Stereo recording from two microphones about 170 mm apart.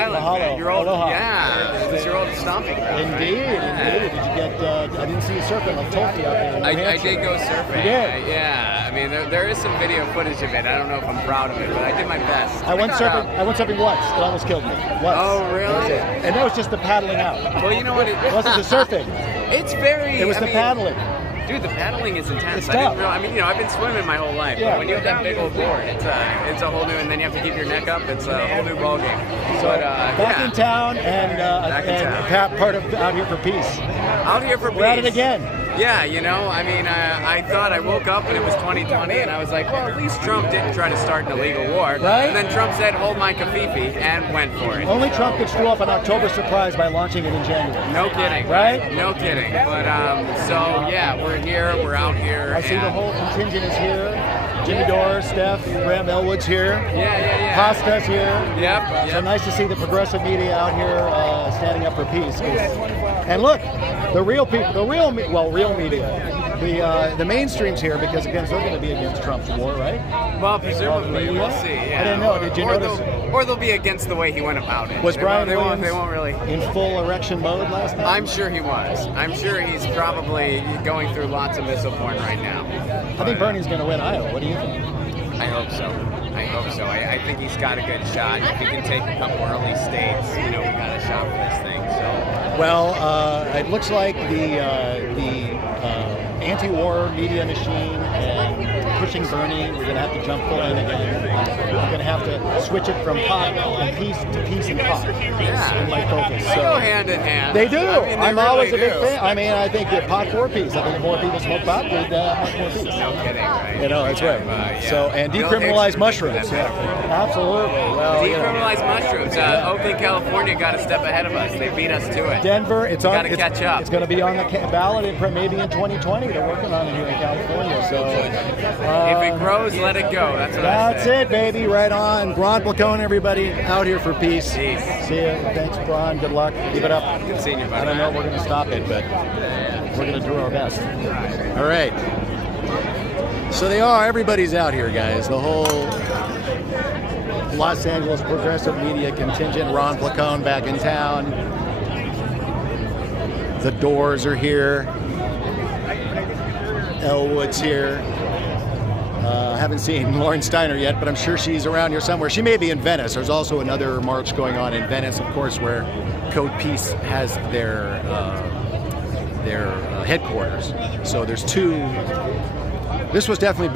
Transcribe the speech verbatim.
Mahalo. Your old, Aloha. Yeah, it was your old stomping ground. Indeed, right? indeed. Did you get, uh, I didn't see you surfing on Tulsi out there in New I, I did go surfing. You did? Yeah, I mean, there, there is some video footage of it. I don't know if I'm proud of it, but I did my best. I, I went surfing out. I went surfing once. It almost killed me. Once. Oh, really? That and that was just the paddling out. Well, you know what? It, it wasn't the surfing. It's very... It was I the mean, paddling. Dude, the paddling is intense. It's I didn't realize, I mean, you know, I've been swimming my whole life, yeah. but when you have that big old board, it's a, it's a whole new, and then you have to keep your neck up, it's a whole new ball game. So, but, uh, back yeah. in town, and, uh, back and in town. part of Out Here for Peace. Out Here for Peace. We're at it again. Yeah, you know, I mean, I, I thought I woke up and it was twenty twenty, and I was like, well, at least Trump didn't try to start an illegal war. Right? And then Trump said, hold my kafifi, and went for it. Only so. Trump could screw up an October surprise by launching it in January. No kidding. Right? No kidding. But, um, so, yeah, we're here, we're out here. I see the whole contingent is here. Jimmy Dore, Steph, Graham Elwood's here. Yeah, yeah, yeah. Pasta's here. Yep, uh, yep. So nice to see the progressive media out here uh, standing up for peace. And look, the real people, the real, me well, real media, the uh, the mainstream's here because again, they're going to be against Trump's war, right? Well, presumably, uh, we'll see. Yeah. I didn't know. Did you or notice? They'll, or they'll be against the way he went about it. Was they Brian Williams won't, they won't really in full erection mode last night? I'm sure he was. I'm sure he's probably going through lots of missile porn right now. I think Bernie's going to win Iowa. What do you think? I hope so. I hope so. I, I think he's got a good shot. If he can take a couple early states, you know, we got a shot for this thing. So. Well, uh, it looks like the uh, the uh, anti-war media machine and pushing Bernie, we're going to have to jump full in again. We're going to have to switch it from pop and peace to peace and pop. Yeah. In my focus. So, they go hand in hand. They do. I mean, they I'm really always a big do. fan. I mean, I think that pot for peace. I think the more people smoke pot, the uh, more peace. No kidding, right? You know, that's right. Uh, yeah. So, and decriminalize mushrooms. Yeah. Absolutely. Well, decriminalize you know. mushrooms. Uh, Oakland, California got a step ahead of us. They beat us to it. Denver, it's on. Got to catch up. It's going to be on the ballot in, maybe in twenty twenty. They're working on it here in California. So, uh, if it grows, let it go. That's what That's I say. it, baby. Right on. Ron Placone, everybody, Out Here for Peace. Peace. See you. Thanks, Ron. Good luck. Keep it up. Good seeing you, buddy. I don't know if we're going to stop it, but we're going to do our best. All right. So they are. Everybody's out here, guys. The whole Los Angeles progressive media contingent. Ron Placone back in town. The Doors are here. Elwood's here. Uh, haven't seen Lauren Steiner yet, but I'm sure she's around here somewhere. She may be in Venice. There's also another march going on in Venice, of course, where Code Peace has their uh, their uh, headquarters. So there's two. This was definitely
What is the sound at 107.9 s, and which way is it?
Speech, 20° right (ahead or behind).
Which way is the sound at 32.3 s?
10° left (ahead or behind).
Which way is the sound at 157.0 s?
15° left (ahead or behind).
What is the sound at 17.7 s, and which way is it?
Speech, 20° right (ahead or behind).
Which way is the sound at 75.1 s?
Centre (ahead or behind).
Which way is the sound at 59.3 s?
5° left (ahead or behind).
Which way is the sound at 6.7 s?
25° right (ahead or behind).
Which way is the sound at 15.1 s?
20° right (ahead or behind).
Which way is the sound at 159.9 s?
Centre (ahead or behind).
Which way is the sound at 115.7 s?
5° left (ahead or behind).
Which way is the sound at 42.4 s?
10° right (ahead or behind).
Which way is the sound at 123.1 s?
10° right (ahead or behind).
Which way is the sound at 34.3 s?
15° right (ahead or behind).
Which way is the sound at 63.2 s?
5° left (ahead or behind).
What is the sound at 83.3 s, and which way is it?
Speech, 20° right (ahead or behind).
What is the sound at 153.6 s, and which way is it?
Speech, 10° right (ahead or behind).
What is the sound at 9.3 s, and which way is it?
Speech, 25° right (ahead or behind).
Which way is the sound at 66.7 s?
Centre (ahead or behind).